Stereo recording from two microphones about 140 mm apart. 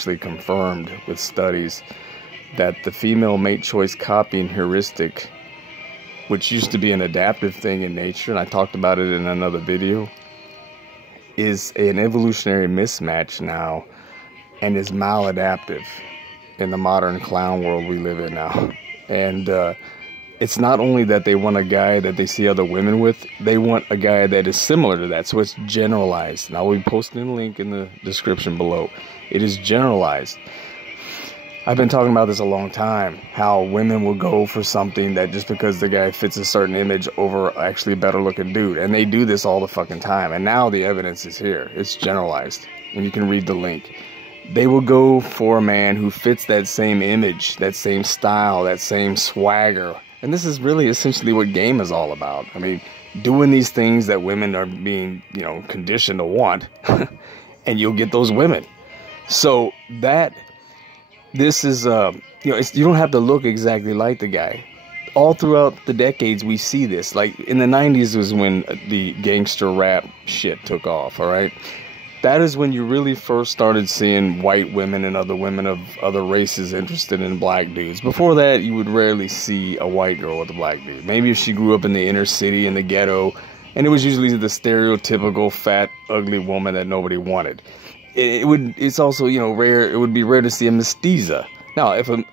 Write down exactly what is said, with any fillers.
confirmed with studies that the female mate choice copying heuristic, which used to be an adaptive thing in nature, and I talked about it in another video, is an evolutionary mismatch now and is maladaptive in the modern clown world we live in now. And uh, it's not only that they want a guy that they see other women with, they want a guy that is similar to that. So it's generalized. And I will be posting a link in the description below. It is generalized. I've been talking about this a long time, how women will go for something that just because the guy fits a certain image over actually a better looking dude. And they do this all the fucking time. And now the evidence is here. It's generalized. And you can read the link. They will go for a man who fits that same image, that same style, that same swagger. And this is really essentially what game is all about. I mean, doing these things that women are being, you know, conditioned to want, and you'll get those women. So that, this is, uh, you know, it's, you don't have to look exactly like the guy. All throughout the decades, we see this. Like, in the nineties was when the gangster rap shit took off, all right? That is when you really first started seeing white women and other women of other races interested in black dudes. Before that, you would rarely see a white girl with a black dude. Maybe if she grew up in the inner city, in the ghetto, and it was usually the stereotypical fat, ugly woman that nobody wanted. It would, it's also, you know, rare, it would be rare to see a mestiza. Now, if a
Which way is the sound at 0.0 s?
25° right (ahead or behind).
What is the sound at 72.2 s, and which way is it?
Speech, 25° right (ahead or behind).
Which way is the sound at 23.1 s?
30° right (ahead or behind).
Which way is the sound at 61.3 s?
25° right (ahead or behind).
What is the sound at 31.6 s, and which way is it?
Speech, 30° right (ahead or behind).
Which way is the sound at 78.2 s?
25° right (ahead or behind).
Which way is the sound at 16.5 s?
30° right (ahead or behind).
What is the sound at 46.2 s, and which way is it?
Speech, 30° right (ahead or behind).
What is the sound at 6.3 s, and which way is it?
Speech, 30° right (ahead or behind).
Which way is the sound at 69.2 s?
30° right (ahead or behind).